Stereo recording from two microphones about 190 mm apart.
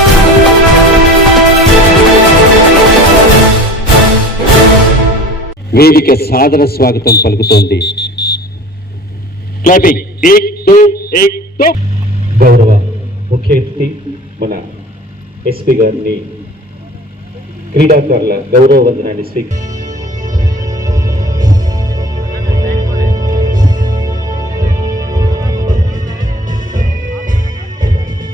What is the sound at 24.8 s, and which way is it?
Music, 20° right (ahead or behind).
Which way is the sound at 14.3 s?
55° right (ahead or behind).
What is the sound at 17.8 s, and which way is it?
A man's voice, 50° right (ahead or behind).